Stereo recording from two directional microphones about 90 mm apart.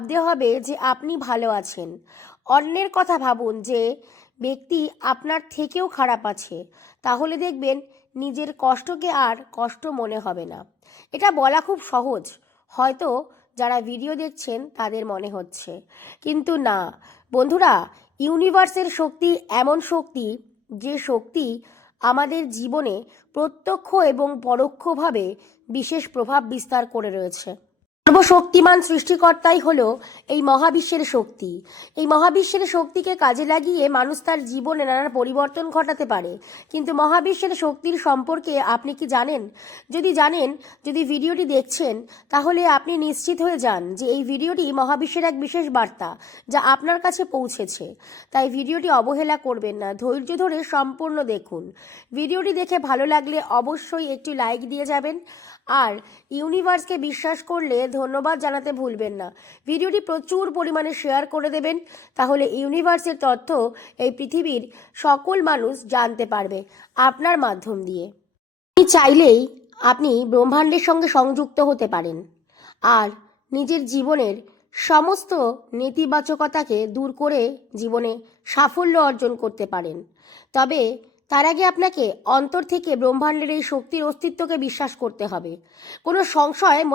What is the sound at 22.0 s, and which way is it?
Speech, 35° left (ahead or behind).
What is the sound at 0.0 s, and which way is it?
A woman's voice, 30° left (ahead or behind).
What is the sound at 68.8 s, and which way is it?
A woman's voice, 45° left (ahead or behind).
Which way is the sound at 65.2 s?
30° left (ahead or behind).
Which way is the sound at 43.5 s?
35° left (ahead or behind).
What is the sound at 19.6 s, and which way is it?
A woman's voice, 25° left (ahead or behind).